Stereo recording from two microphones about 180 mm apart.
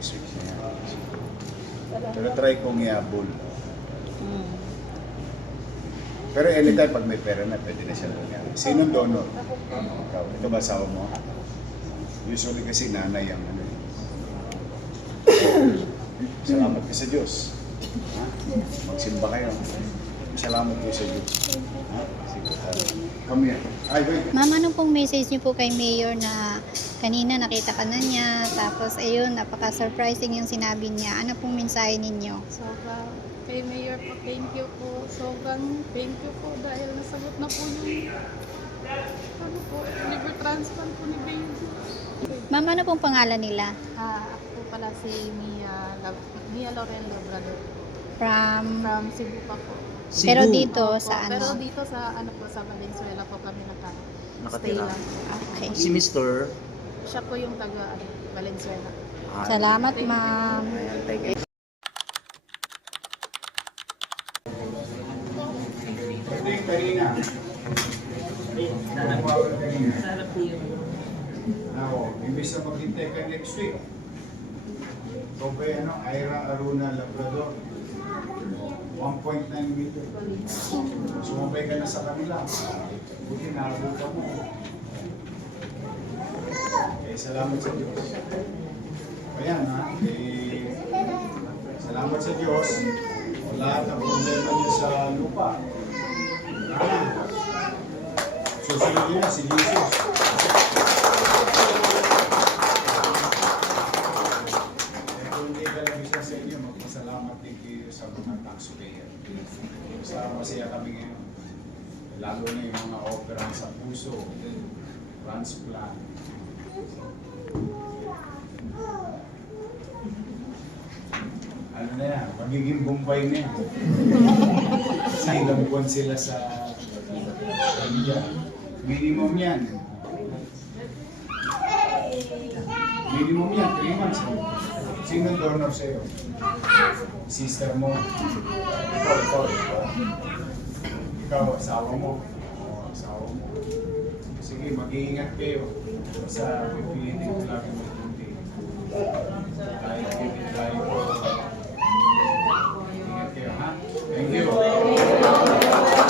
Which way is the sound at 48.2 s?
35° right (ahead or behind).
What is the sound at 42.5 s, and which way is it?
A woman's voice, 35° right (ahead or behind).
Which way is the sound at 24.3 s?
40° right (ahead or behind).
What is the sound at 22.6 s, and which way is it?
Camera, 30° right (ahead or behind).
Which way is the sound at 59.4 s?
25° right (ahead or behind).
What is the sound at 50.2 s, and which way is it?
A woman's voice, 35° right (ahead or behind).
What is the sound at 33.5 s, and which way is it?
Speech, 20° right (ahead or behind).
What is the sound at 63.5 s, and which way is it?
Typing, centre (ahead or behind).